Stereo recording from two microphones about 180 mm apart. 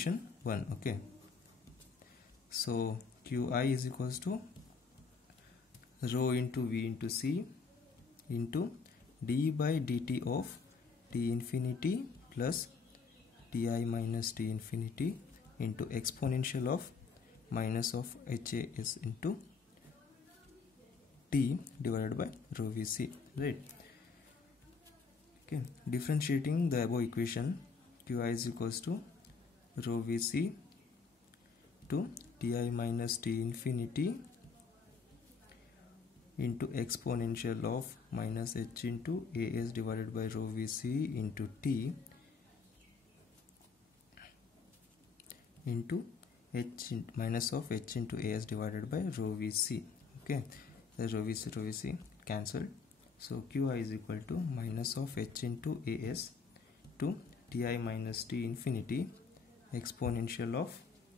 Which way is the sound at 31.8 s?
55° left (ahead or behind).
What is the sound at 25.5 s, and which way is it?
Speech, 55° left (ahead or behind).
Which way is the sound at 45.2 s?
50° left (ahead or behind).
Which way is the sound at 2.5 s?
55° left (ahead or behind).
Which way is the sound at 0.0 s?
55° left (ahead or behind).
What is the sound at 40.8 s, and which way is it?
Speech, 55° left (ahead or behind).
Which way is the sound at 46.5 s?
55° left (ahead or behind).